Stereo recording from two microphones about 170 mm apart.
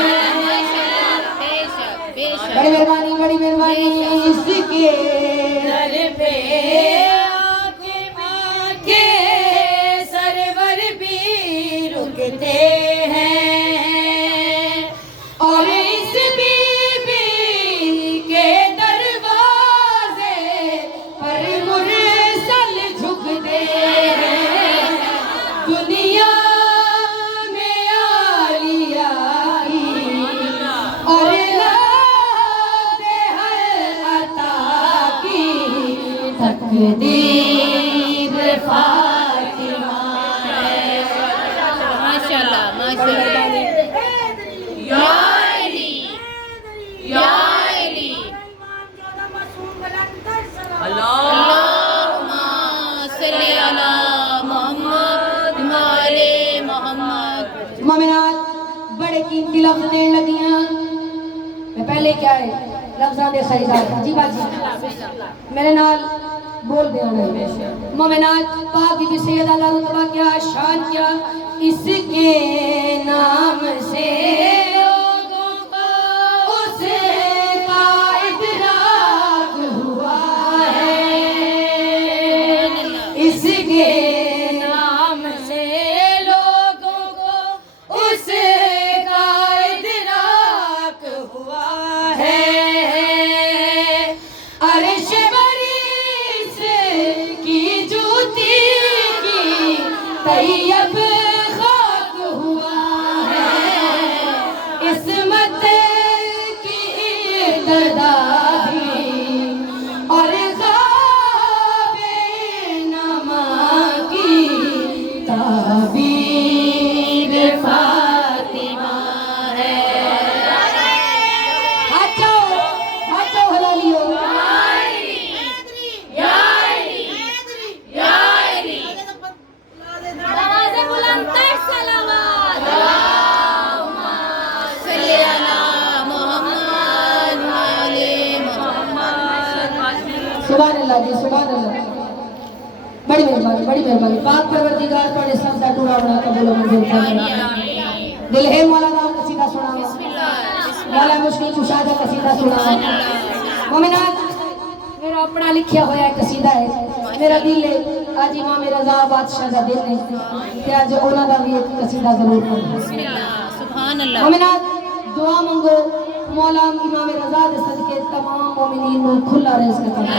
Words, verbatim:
बड़ी मेहरबानी बड़ी मेहरबानी इसके दर पे आके आके सरवर भी रुकते हैं और इस बीबी के दरवाजे पर मुरसल झुकते हैं। दुनिया में आलिया और तकदीर फातिमा है। माशाअल्लाह माशाअल्लाह। या अली या अली अल्लाहुम्मा सल्ली अला मोहम्मद वाले मोहम्मद। मोमिनात बड़े कीमती लफ्ज़ देने लगियां। मैं पहले क्या है लफ्ज़ां दे खरीदार जी बाजी मेरे नाल बोल दे मोमिनात पाक की सैयदा रुतबा क्या शान क्या इसके नाम से उसका इदराक हुआ है। इसके नाम से लोगों को उसका इदराक हुआ है। अर्श तैयब खाक हुआ है। इस्मत की इब्तिदा भी और ग़ाबे नमा की ताबीर फातिमा है। अच्छा अच्छा हलालियो सुभान अल्लाह जी सुभान अल्लाह। बड़ी मेहरबानी बड़ी मेहरबानी पाक परवरदिगार पढ़े सब दा टूरा बना कबूल मंजूर फरमाए। दिल है मौला दा कसीदा सुनाओ मौला मुश्किल कुशा दा कसीदा सुनाओ। मोमिनात मेरा अपना लिखा होया कसीदा है। मेरा दिल है आज इमाम रज़ा बादशाह दा दिल है कि आज ओना दा भी एक कसीदा जरूर पढ़ो। सुभान अल्लाह। मोमिनात दुआ मांगो मौला इमाम रज़ा दे सदके तमाम मोमिनीन को खुला रिज़्क अता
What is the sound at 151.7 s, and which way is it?
A woman's voice, 40° left (ahead or behind).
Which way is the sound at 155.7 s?
35° left (ahead or behind).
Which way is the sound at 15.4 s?
35° left (ahead or behind).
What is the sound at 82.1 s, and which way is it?
Music, 35° left (ahead or behind).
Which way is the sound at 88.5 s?
45° left (ahead or behind).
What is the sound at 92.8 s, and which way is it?
Music, 55° left (ahead or behind).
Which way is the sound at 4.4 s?
40° left (ahead or behind).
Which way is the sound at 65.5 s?
45° left (ahead or behind).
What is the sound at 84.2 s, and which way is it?
Music, 50° left (ahead or behind).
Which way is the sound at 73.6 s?
50° left (ahead or behind).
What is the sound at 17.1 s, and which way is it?
Music, 40° left (ahead or behind).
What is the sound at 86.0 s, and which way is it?
Female singing, 55° left (ahead or behind).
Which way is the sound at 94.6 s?
35° left (ahead or behind).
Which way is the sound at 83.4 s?
35° left (ahead or behind).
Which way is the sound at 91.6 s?
45° left (ahead or behind).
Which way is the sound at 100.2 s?
35° left (ahead or behind).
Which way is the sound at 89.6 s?
45° left (ahead or behind).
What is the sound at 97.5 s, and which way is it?
Singing, 40° left (ahead or behind).